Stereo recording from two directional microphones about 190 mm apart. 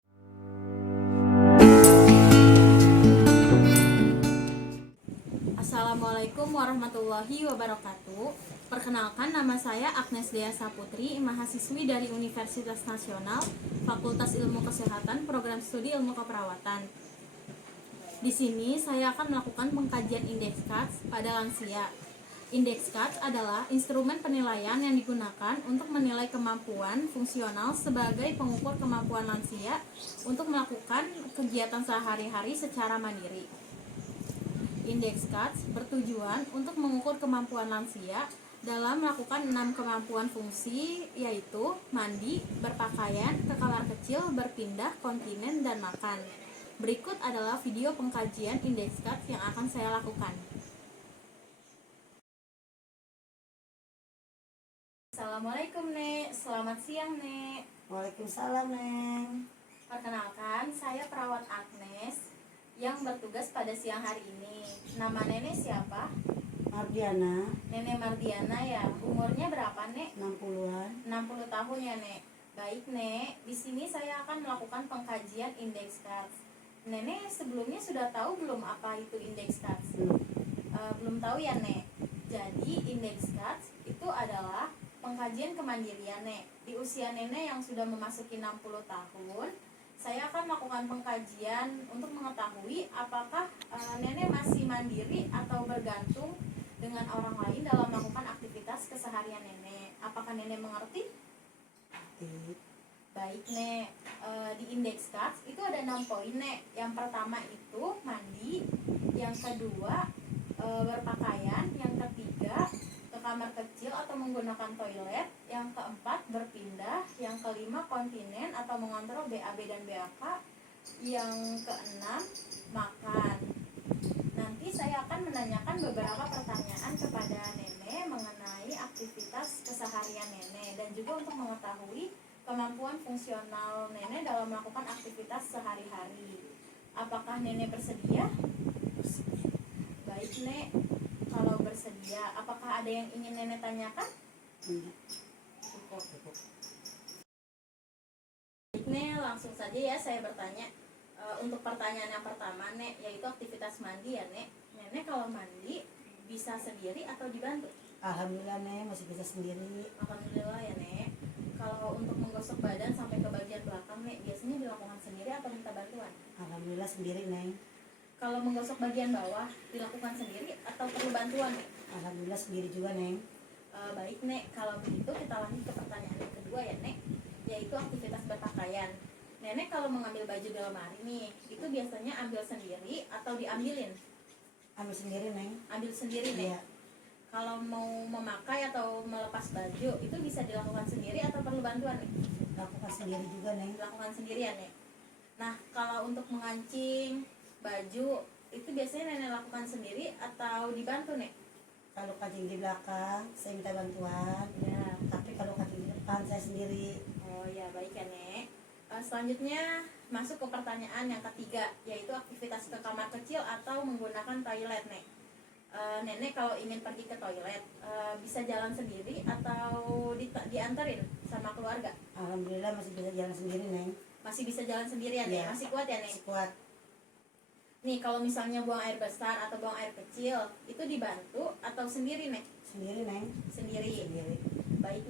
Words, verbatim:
Assalamualaikum warahmatullahi wabarakatuh. Perkenalkan, nama saya Agnes Dea Saputri, mahasiswi dari Universitas Nasional, Fakultas Ilmu Kesehatan, Program Studi Ilmu Keperawatan. Di sini saya akan melakukan pengkajian indeks C A T S pada lansia. Indeks C A T S adalah instrumen penilaian yang digunakan untuk menilai kemampuan fungsional sebagai pengukur kemampuan lansia untuk melakukan kegiatan sehari-hari secara mandiri. Indeks C A T S bertujuan untuk mengukur kemampuan lansia dalam melakukan enam kemampuan fungsi, yaitu mandi, berpakaian, ke kamar kecil, berpindah, kontinen, dan makan. Berikut adalah video pengkajian indeks C A T S yang akan saya lakukan. Assalamualaikum, Nek. Selamat siang, Nek. Waalaikumsalam, Neng. Perkenalkan, saya perawat Agnes yang bertugas pada siang hari ini. Nama Nenek siapa? Mardiana. Nenek Mardiana ya. Umurnya berapa, Nek? enam puluhan. enam puluh tahun ya, Nek. Baik, Nek. Di sini saya akan melakukan pengkajian indeks C A T S. Nenek sebelumnya sudah tahu belum apa itu indeks C A T S? Belum. Uh, belum tahu ya, Nek. Jadi indeks C A T S itu adalah pengkajian kemandirian, Nek. Di usia Nenek yang sudah memasuki enam puluh tahun, saya akan melakukan pengkajian untuk mengetahui apakah uh, Nenek masih mandiri atau bergantung dengan orang lain dalam melakukan aktivitas keseharian Nenek. Apakah Nenek mengerti? Mengerti. Baik, Nek. Uh, di indeks C A T S itu ada enam poin, Nek. Yang pertama itu mandi, yang kedua uh, berpakaian, yang ketiga ke kamar kecil atau menggunakan toilet, yang keempat berpindah, yang kelima kontinen atau mengontrol B A B dan B A K, yang keenam makan. Nanti saya akan menanyakan beberapa pertanyaan kepada Nenek mengenai aktivitas keseharian Nenek dan juga untuk mengetahui kemampuan fungsional Nenek dalam melakukan aktivitas sehari-hari. Apakah Nenek bersedia? Baik, Nek. Kalau bersedia, apakah ada yang ingin Nenek tanyakan? Tidak. Cukup. Cukup. Baik, Nek, langsung saja ya saya bertanya. E, untuk pertanyaan yang pertama, Nek, yaitu aktivitas mandi ya, Nek. Nenek kalau mandi bisa sendiri atau dibantu? Alhamdulillah, Nek, masih bisa sendiri. Alhamdulillah ya, Nek. Kalau untuk menggosok badan sampai ke bagian belakang, Nek, biasanya dilakukan sendiri atau minta bantuan? Alhamdulillah sendiri, Neng. Kalau menggosok bagian bawah dilakukan sendiri atau perlu bantuan, Nek? Alhamdulillah sendiri juga, Neng. E, baik, Nek. Kalau begitu kita lanjut ke pertanyaan yang kedua ya, Nek, yaitu aktivitas berpakaian. Nenek kalau mengambil baju di lemari nih, itu biasanya ambil sendiri atau diambilin? Ambil sendiri, Neng. Ambil sendiri, Nek. Iya. Kalau mau memakai atau melepas baju itu bisa dilakukan sendiri atau perlu bantuan, Nek? Lakukan sendiri juga, Neng. Lakukan sendiri ya, Nek. Nah, kalau untuk mengancing baju itu biasanya Nenek lakukan sendiri atau dibantu, Nek? Kalau kancing di belakang saya minta bantuan ya, tapi kalau kancing di depan saya sendiri. Oh ya, baik ya, Nek. uh, Selanjutnya masuk ke pertanyaan yang ketiga, yaitu aktivitas ke kamar kecil atau menggunakan toilet, Nek. uh, Nenek kalau ingin pergi ke toilet uh, bisa jalan sendiri atau di diantarin sama keluarga? Alhamdulillah masih bisa jalan sendiri, Neng. Masih bisa jalan sendiri ya, Nek? Ya. Masih kuat ya, Nek? Masih kuat. Nih, kalau misalnya buang air besar atau buang air kecil, itu dibantu atau sendiri, Nek? Sendiri, Neng. Sendiri. Sendiri. Baik,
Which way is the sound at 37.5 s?
25° left (ahead or behind).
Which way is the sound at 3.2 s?
Centre (ahead or behind).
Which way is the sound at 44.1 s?
25° left (ahead or behind).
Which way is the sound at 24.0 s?
25° left (ahead or behind).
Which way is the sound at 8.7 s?
25° left (ahead or behind).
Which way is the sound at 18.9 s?
25° left (ahead or behind).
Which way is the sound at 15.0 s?
25° left (ahead or behind).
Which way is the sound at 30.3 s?
25° left (ahead or behind).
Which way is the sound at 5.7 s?
25° left (ahead or behind).